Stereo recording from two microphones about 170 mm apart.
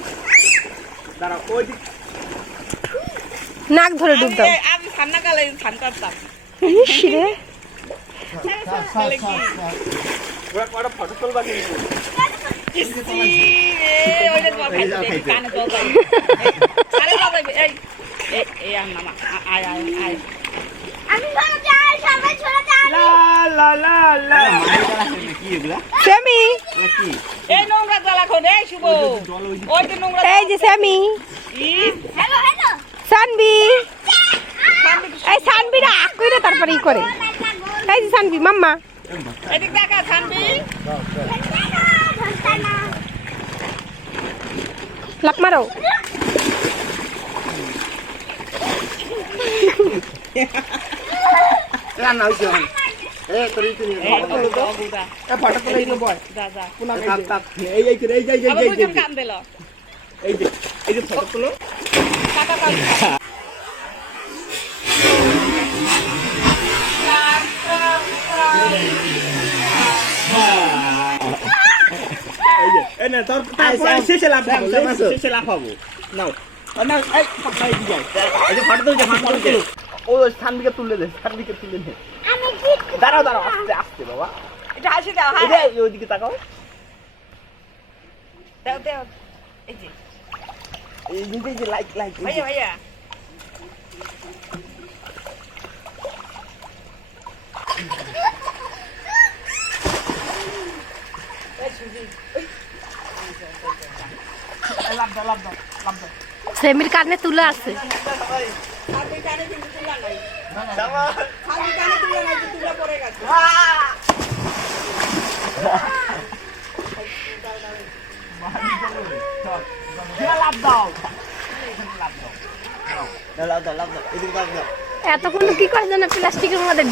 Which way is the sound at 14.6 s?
60° left (ahead or behind).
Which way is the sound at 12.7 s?
70° left (ahead or behind).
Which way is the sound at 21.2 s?
Centre (ahead or behind).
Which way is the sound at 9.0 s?
70° left (ahead or behind).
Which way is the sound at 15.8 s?
10° right (ahead or behind).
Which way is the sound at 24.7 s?
5° left (ahead or behind).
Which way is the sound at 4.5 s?
60° left (ahead or behind).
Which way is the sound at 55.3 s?
35° left (ahead or behind).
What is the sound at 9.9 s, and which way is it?
Splash, 5° left (ahead or behind).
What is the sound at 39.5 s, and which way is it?
Speech, 30° left (ahead or behind).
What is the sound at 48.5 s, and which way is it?
Splash, 5° left (ahead or behind).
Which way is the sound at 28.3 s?
60° left (ahead or behind).